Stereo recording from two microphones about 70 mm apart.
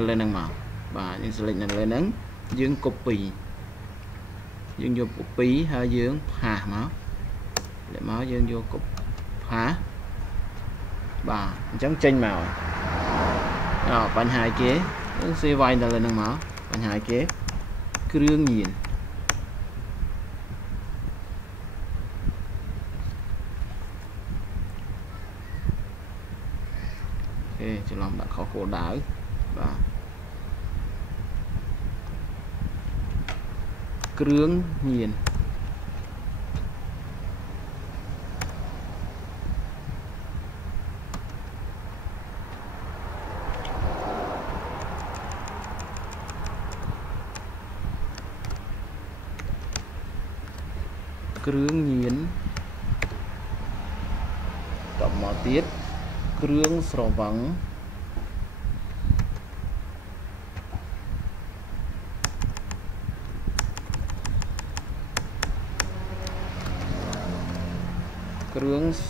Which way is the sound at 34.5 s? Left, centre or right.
Centre.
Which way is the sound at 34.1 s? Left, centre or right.
Centre.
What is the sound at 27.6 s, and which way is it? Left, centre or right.
Speech, centre.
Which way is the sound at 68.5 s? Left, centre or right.
Centre.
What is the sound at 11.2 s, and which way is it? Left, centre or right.
Speech, centre.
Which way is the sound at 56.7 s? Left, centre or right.
Centre.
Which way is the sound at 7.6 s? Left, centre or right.
Centre.